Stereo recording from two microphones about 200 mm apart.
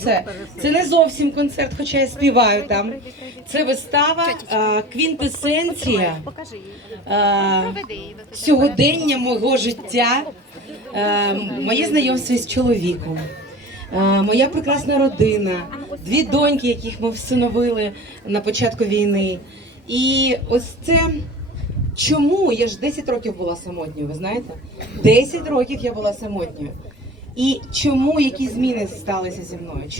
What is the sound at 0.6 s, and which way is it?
A woman's voice, 60° right (ahead or behind).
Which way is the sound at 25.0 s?
55° right (ahead or behind).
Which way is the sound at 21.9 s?
60° right (ahead or behind).